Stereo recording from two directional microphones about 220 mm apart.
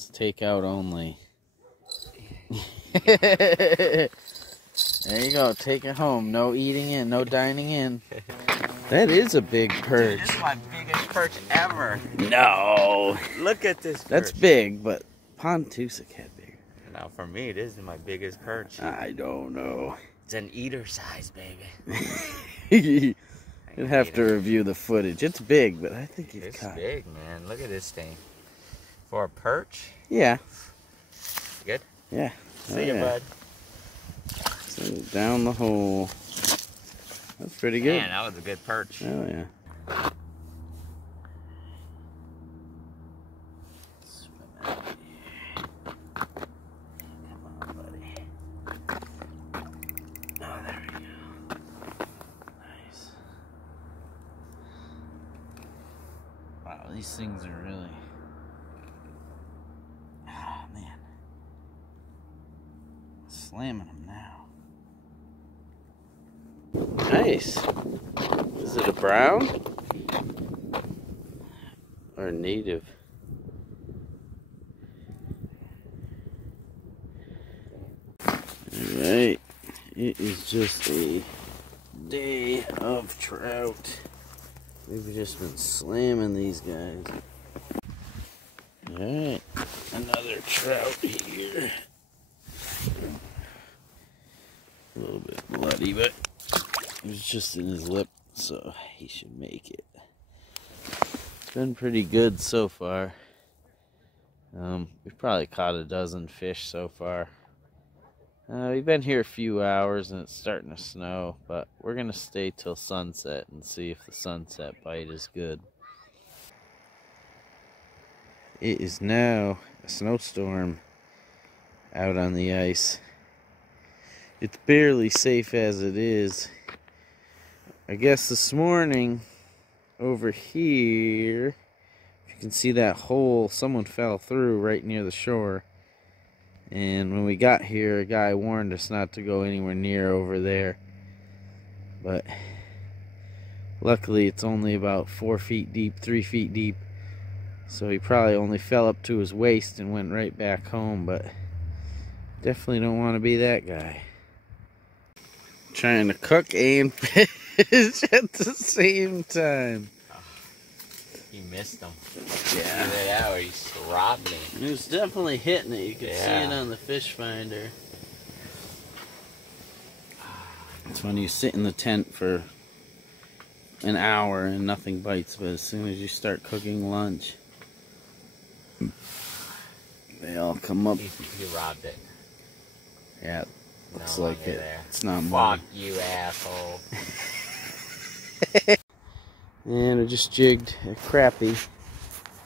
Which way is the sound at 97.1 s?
35° left (ahead or behind).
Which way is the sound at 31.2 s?
Centre (ahead or behind).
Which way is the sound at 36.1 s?
25° left (ahead or behind).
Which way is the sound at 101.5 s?
Centre (ahead or behind).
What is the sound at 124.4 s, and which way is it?
Speech, 5° left (ahead or behind).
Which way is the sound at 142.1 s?
20° left (ahead or behind).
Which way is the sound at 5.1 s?
15° left (ahead or behind).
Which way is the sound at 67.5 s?
25° left (ahead or behind).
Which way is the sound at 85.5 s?
15° left (ahead or behind).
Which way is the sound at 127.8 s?
10° left (ahead or behind).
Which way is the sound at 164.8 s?
5° left (ahead or behind).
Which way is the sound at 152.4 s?
15° left (ahead or behind).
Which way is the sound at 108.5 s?
5° left (ahead or behind).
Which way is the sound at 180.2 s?
15° left (ahead or behind).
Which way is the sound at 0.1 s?
20° left (ahead or behind).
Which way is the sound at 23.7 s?
Centre (ahead or behind).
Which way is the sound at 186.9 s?
5° left (ahead or behind).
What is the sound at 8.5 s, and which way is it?
Speech, 5° left (ahead or behind).